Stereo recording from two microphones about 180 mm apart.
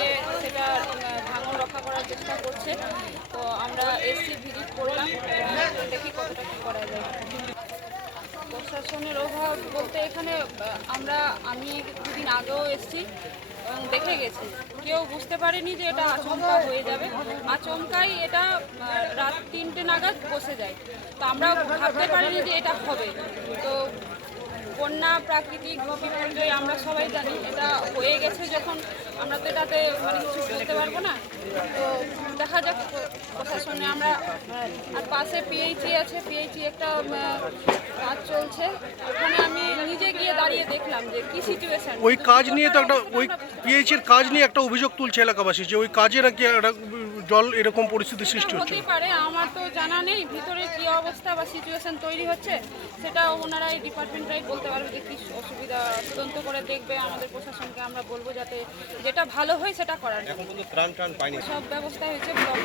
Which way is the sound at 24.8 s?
25° right (ahead or behind).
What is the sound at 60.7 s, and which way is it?
Speech, 75° right (ahead or behind).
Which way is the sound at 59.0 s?
25° right (ahead or behind).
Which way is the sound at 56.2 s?
30° right (ahead or behind).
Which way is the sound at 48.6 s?
30° right (ahead or behind).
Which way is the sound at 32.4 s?
30° right (ahead or behind).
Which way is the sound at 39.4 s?
30° right (ahead or behind).